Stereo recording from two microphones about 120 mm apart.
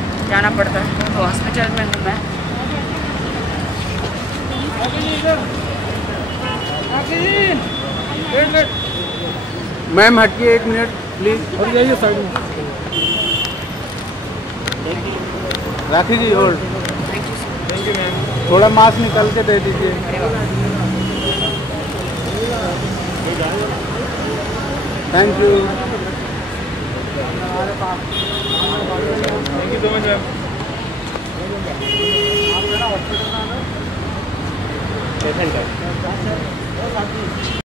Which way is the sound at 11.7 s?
55° right (ahead or behind).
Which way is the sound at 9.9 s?
15° left (ahead or behind).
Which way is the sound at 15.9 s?
35° left (ahead or behind).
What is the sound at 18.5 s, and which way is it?
Speech, 35° left (ahead or behind).